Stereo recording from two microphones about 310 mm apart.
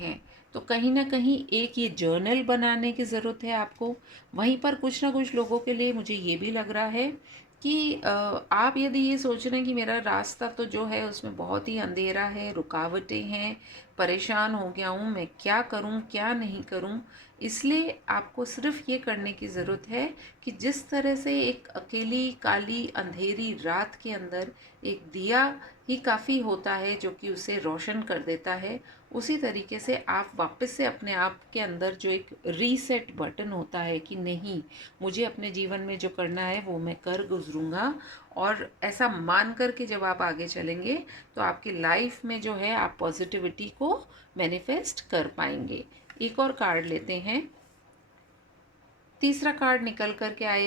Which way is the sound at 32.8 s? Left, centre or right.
Centre.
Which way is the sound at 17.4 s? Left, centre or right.
Centre.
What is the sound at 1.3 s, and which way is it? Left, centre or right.
Speech, centre.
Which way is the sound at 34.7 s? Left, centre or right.
Centre.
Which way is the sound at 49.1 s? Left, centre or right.
Centre.